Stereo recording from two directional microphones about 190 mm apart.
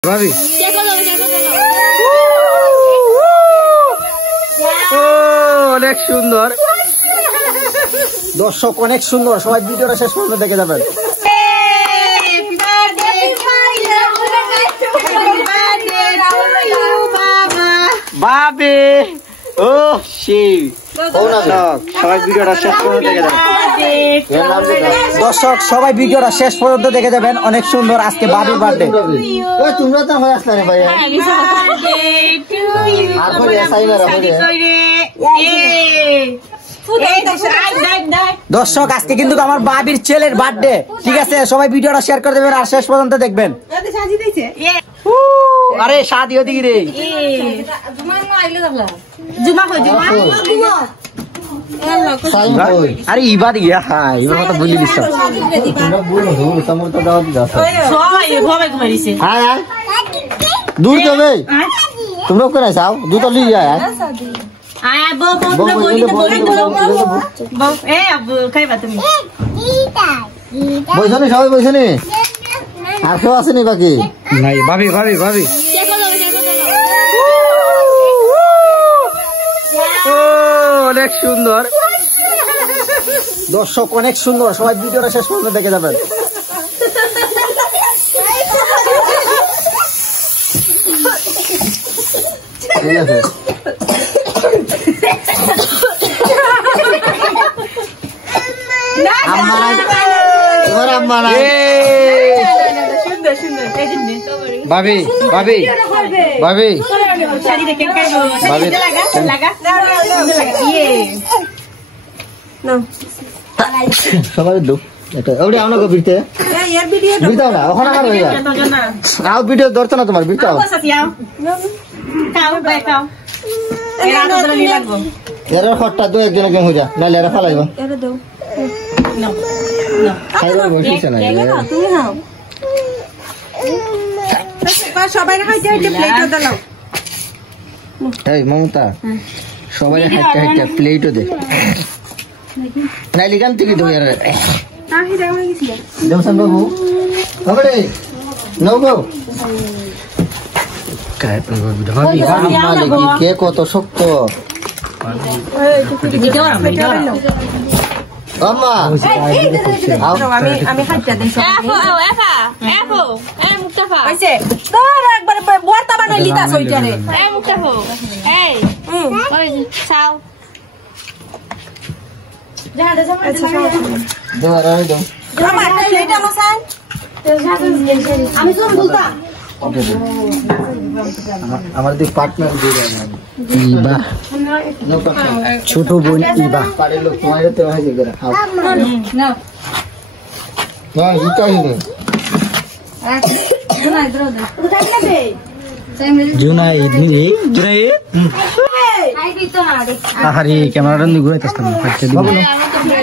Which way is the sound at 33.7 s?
25° left (ahead or behind).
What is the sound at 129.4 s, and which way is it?
Speech, centre (ahead or behind).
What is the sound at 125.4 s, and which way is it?
A man's voice, 35° right (ahead or behind).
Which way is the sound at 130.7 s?
55° right (ahead or behind).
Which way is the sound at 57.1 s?
Centre (ahead or behind).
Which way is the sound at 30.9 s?
30° right (ahead or behind).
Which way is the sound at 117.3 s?
20° left (ahead or behind).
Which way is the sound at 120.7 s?
5° left (ahead or behind).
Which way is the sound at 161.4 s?
25° right (ahead or behind).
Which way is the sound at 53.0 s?
Centre (ahead or behind).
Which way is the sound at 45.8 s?
5° right (ahead or behind).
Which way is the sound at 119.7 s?
15° right (ahead or behind).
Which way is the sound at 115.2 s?
30° left (ahead or behind).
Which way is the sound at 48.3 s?
50° right (ahead or behind).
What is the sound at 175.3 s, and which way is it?
A woman's voice, 10° right (ahead or behind).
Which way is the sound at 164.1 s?
10° right (ahead or behind).